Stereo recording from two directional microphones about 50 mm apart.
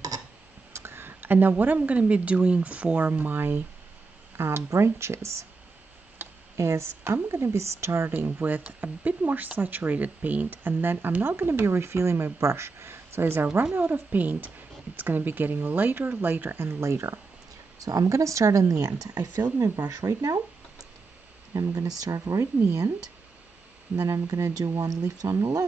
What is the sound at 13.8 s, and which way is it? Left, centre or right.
Speech, right.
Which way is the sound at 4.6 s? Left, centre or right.
Right.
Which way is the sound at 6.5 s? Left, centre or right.
Right.